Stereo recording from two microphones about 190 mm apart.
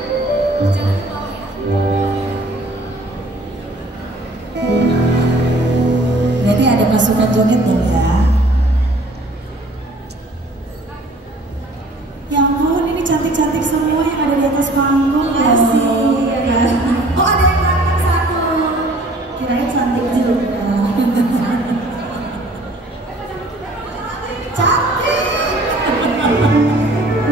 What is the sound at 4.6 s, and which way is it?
Music, 65° right (ahead or behind).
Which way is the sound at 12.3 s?
75° right (ahead or behind).